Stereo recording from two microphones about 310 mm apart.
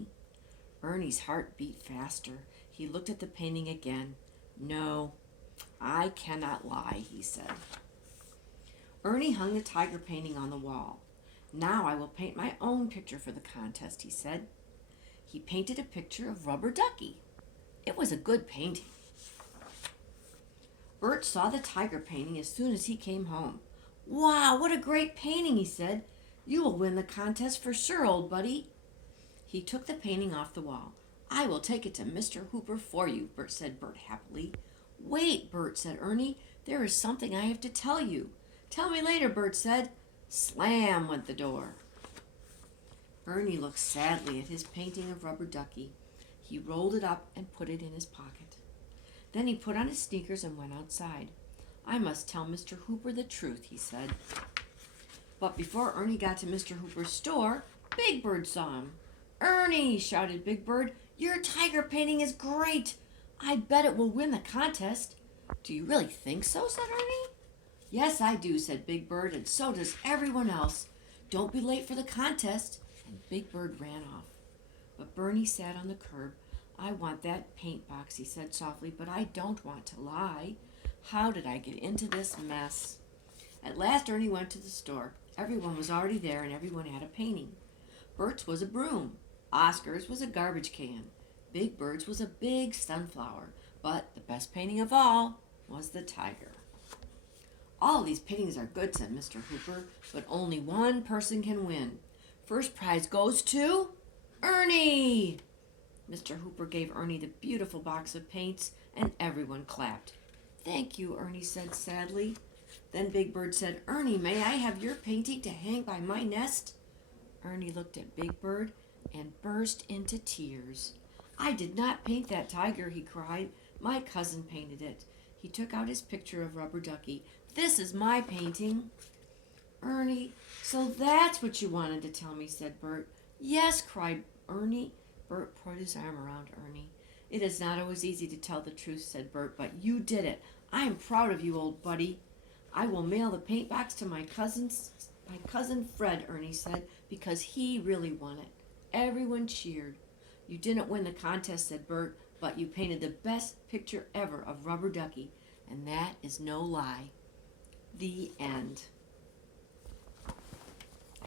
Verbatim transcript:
Ernie's heart beat faster. He looked at the painting again. No, I cannot lie, he said. Ernie hung the tiger painting on the wall. Now I will paint my own picture for the contest, he said. He painted a picture of Rubber Ducky. It was a good painting. Bert saw the tiger painting as soon as he came home. Wow, what a great painting, he said. You will win the contest for sure, old buddy. He took the painting off the wall. I will take it to Mister Hooper for you, Bert said Bert happily. Wait, Bert, said Ernie. There is something I have to tell you. Tell me later, Bert said. Slam went the door. Ernie looked sadly at his painting of Rubber Ducky. He rolled it up and put it in his pocket. Then he put on his sneakers and went outside. I must tell Mister Hooper the truth, he said. But before Ernie got to Mister Hooper's store, Big Bird saw him. Ernie, shouted Big Bird, your tiger painting is great. I bet it will win the contest. Do you really think so, said Ernie. Yes, I do, said Big Bird, and so does everyone else. Don't be late for the contest. And Big Bird ran off. But Bernie sat on the curb. I want that paint box, he said softly, but I don't want to lie. How did I get into this mess? At last Ernie went to the store. Everyone was already there and everyone had a painting. Bert's was a broom. Oscar's was a garbage can. Big Bird's was a big sunflower. But the best painting of all was the tiger. All these paintings are good, said Mister Hooper, but only one person can win. First prize goes to Ernie! Mister Hooper gave Ernie the beautiful box of paints, and everyone clapped. Thank you, Ernie said sadly. Then Big Bird said, Ernie, may I have your painting to hang by my nest? Ernie looked at Big Bird and burst into tears. I did not paint that tiger, he cried. My cousin painted it. He took out his picture of Rubber Ducky. This is my painting. Ernie, so that's what you wanted to tell me, said Bert. Yes, cried Ernie. Bert put his arm around Ernie. It is not always easy to tell the truth, said Bert, but you did it. I am proud of you, old buddy. I will mail the paint box to my cousin's, my cousin Fred, Ernie said, because he really won it. Everyone cheered. You didn't win the contest, said Bert, but you painted the best picture ever of Rubber Ducky, and that is no lie. The end.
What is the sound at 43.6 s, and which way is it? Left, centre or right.
Speech, centre.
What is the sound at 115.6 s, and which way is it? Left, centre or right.
Speech, centre.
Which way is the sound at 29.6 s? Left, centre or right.
Centre.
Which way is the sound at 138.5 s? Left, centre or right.
Left.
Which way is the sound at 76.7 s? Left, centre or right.
Centre.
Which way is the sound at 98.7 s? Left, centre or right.
Centre.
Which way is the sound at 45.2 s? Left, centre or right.
Centre.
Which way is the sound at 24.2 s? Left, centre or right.
Centre.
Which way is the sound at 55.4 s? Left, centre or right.
Centre.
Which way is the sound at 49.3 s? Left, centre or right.
Centre.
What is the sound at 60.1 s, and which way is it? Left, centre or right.
A woman's voice, centre.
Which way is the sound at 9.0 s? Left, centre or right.
Left.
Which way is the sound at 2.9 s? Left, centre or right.
Centre.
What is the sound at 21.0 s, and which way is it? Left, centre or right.
Speech, centre.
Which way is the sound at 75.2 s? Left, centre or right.
Centre.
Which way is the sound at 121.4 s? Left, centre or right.
Centre.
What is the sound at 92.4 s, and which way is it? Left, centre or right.
Speech, centre.